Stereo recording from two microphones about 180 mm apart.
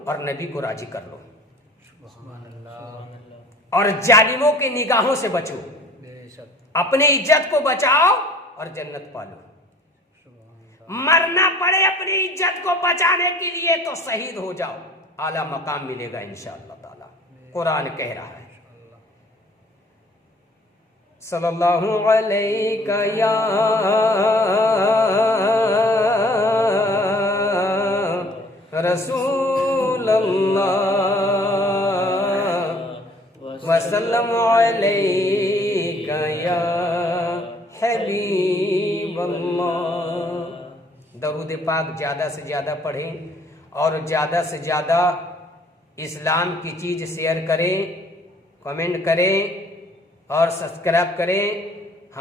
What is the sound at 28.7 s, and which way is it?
Music, 15° left (ahead or behind).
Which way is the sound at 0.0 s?
15° left (ahead or behind).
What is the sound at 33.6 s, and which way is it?
Mantra, 15° left (ahead or behind).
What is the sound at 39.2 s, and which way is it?
Music, 20° left (ahead or behind).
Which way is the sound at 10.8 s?
15° left (ahead or behind).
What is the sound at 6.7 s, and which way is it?
A woman's voice, 15° left (ahead or behind).